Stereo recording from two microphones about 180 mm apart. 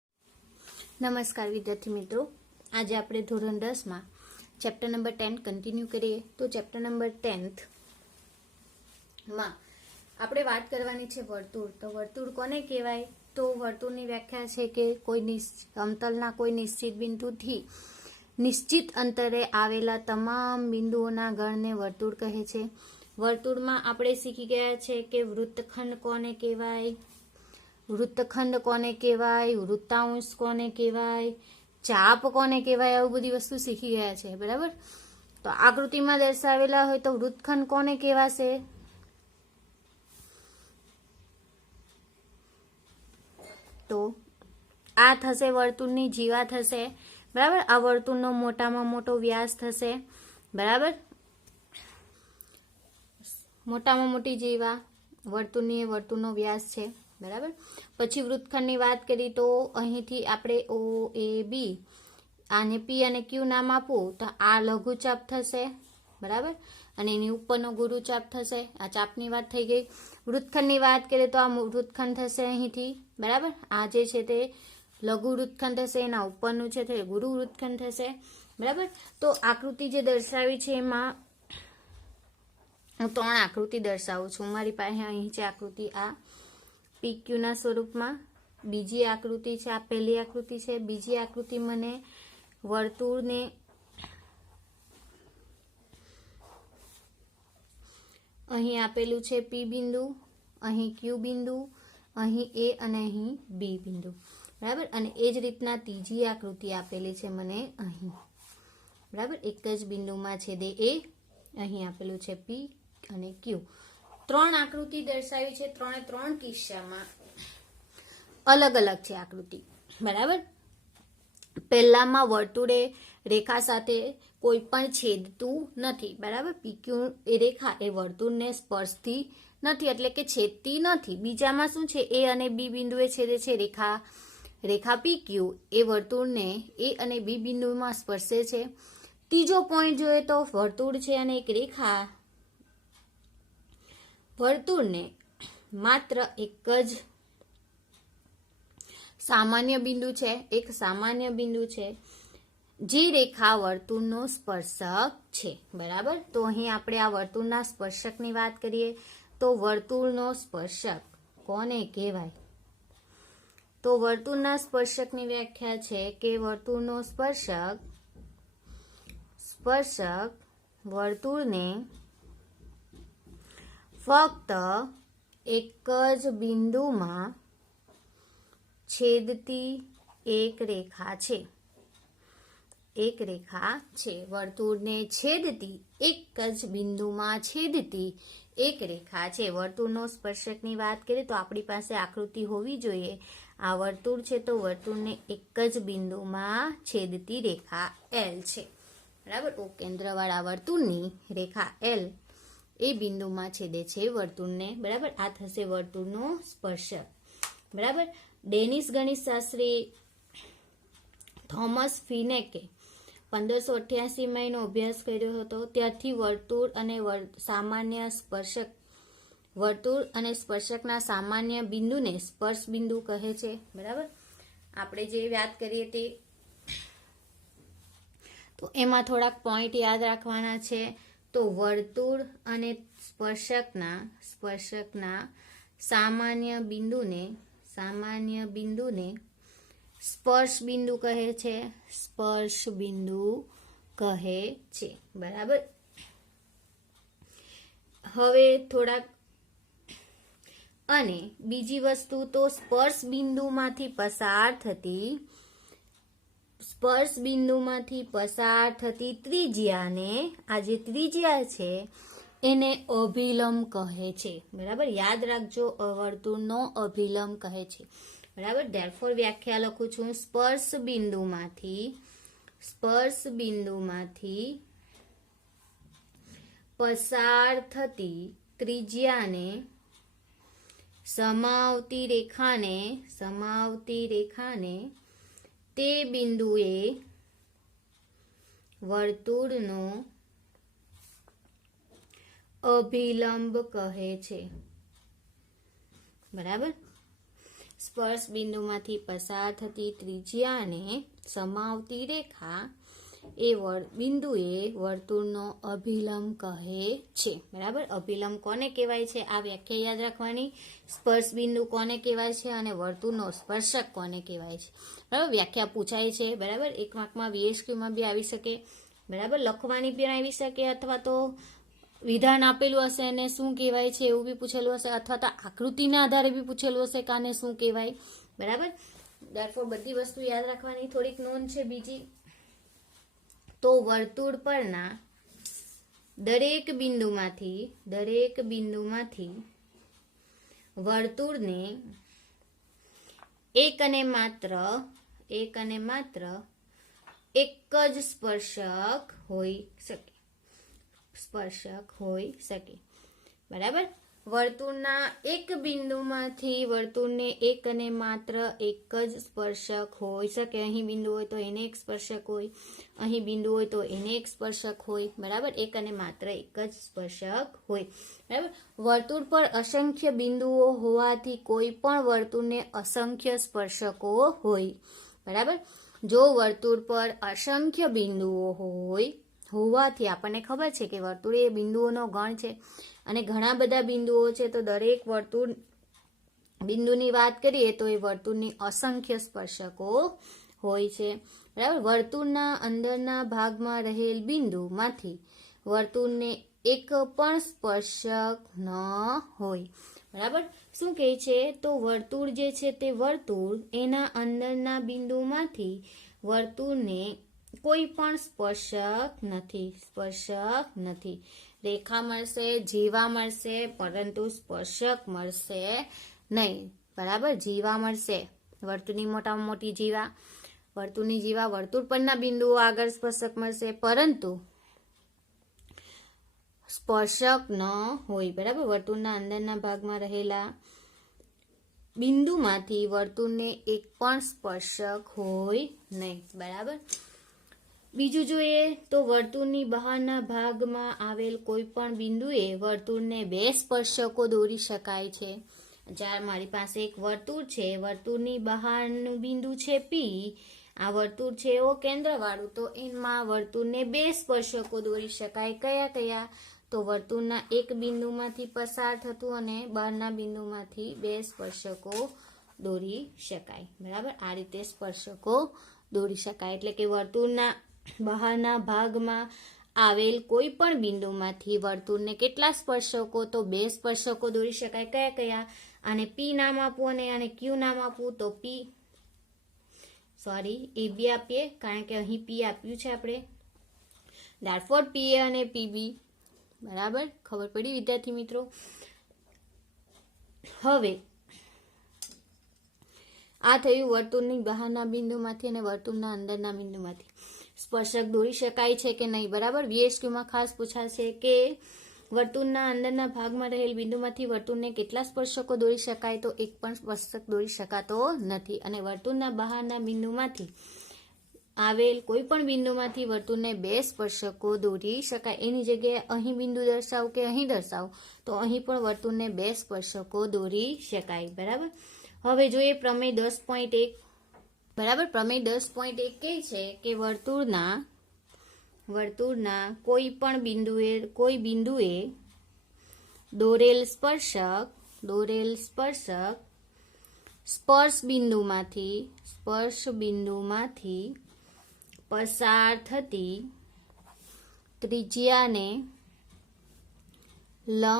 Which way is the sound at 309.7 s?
30° right (ahead or behind).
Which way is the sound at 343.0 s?
35° right (ahead or behind).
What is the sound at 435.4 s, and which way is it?
Speech, 30° right (ahead or behind).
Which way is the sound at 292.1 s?
45° right (ahead or behind).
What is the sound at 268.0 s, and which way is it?
Speech, 40° right (ahead or behind).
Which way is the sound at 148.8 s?
30° right (ahead or behind).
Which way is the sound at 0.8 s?
15° right (ahead or behind).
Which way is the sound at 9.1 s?
20° right (ahead or behind).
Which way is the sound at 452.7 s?
15° right (ahead or behind).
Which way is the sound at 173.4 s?
10° right (ahead or behind).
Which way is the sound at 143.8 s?
30° right (ahead or behind).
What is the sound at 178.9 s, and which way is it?
A woman's voice, 15° right (ahead or behind).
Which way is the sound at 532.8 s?
45° right (ahead or behind).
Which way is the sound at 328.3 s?
40° right (ahead or behind).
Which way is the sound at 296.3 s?
45° right (ahead or behind).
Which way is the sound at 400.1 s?
25° right (ahead or behind).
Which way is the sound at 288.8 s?
55° right (ahead or behind).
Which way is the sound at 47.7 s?
10° right (ahead or behind).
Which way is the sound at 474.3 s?
40° right (ahead or behind).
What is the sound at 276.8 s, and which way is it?
A woman's voice, 55° right (ahead or behind).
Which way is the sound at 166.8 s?
15° right (ahead or behind).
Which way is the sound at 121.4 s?
10° right (ahead or behind).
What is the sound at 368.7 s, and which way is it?
A woman's voice, 20° right (ahead or behind).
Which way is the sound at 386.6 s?
25° right (ahead or behind).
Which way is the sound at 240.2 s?
50° right (ahead or behind).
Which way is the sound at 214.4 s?
35° right (ahead or behind).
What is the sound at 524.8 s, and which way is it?
A woman's voice, 20° right (ahead or behind).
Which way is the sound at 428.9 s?
35° right (ahead or behind).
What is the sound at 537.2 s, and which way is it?
A woman's voice, 25° right (ahead or behind).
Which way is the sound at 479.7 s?
40° right (ahead or behind).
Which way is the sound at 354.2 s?
15° right (ahead or behind).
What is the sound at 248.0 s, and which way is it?
A woman's voice, 45° right (ahead or behind).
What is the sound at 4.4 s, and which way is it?
Speech, 20° right (ahead or behind).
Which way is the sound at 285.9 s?
55° right (ahead or behind).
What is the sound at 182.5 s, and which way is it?
A woman's voice, 10° right (ahead or behind).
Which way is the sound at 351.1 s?
50° right (ahead or behind).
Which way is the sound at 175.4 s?
20° right (ahead or behind).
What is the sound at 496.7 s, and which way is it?
Speech, 35° right (ahead or behind).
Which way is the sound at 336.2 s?
45° right (ahead or behind).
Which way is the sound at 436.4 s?
Centre (ahead or behind).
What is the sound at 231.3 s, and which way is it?
Speech, 60° right (ahead or behind).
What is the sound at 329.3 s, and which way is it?
Speech, 20° right (ahead or behind).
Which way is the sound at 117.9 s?
20° right (ahead or behind).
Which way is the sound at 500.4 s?
25° right (ahead or behind).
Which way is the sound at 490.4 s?
35° right (ahead or behind).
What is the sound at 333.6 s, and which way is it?
A woman's voice, 50° right (ahead or behind).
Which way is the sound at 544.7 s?
20° right (ahead or behind).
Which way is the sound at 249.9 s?
45° right (ahead or behind).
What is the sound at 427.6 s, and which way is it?
Speech, 35° right (ahead or behind).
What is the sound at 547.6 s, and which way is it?
A woman's voice, 25° right (ahead or behind).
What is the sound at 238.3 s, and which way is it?
Music, 55° right (ahead or behind).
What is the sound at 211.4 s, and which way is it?
Speech, 35° right (ahead or behind).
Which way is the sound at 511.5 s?
35° right (ahead or behind).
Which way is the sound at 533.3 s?
30° right (ahead or behind).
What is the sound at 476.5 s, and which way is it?
Speech, 45° right (ahead or behind).